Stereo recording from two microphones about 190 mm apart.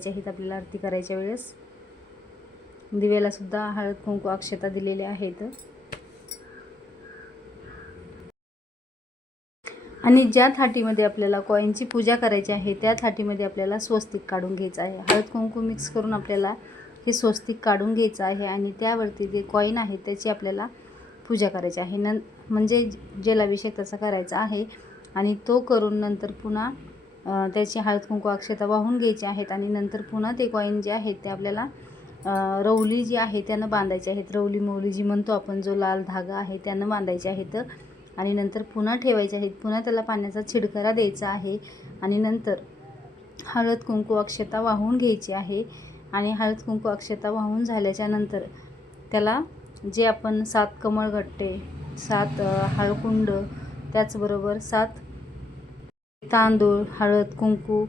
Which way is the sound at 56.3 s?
15° left (ahead or behind).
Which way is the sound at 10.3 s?
15° left (ahead or behind).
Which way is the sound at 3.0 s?
10° left (ahead or behind).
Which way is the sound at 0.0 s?
15° left (ahead or behind).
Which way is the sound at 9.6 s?
15° left (ahead or behind).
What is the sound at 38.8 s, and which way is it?
A woman's voice, 15° left (ahead or behind).